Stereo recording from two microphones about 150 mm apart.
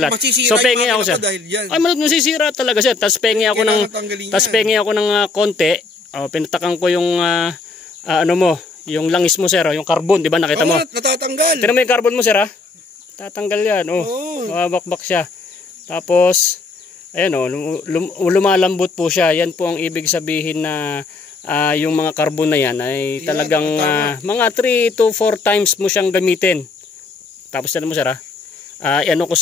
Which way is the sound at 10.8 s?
90° right.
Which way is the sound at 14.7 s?
10° left (ahead or behind).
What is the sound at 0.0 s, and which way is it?
Speech, centre (ahead or behind).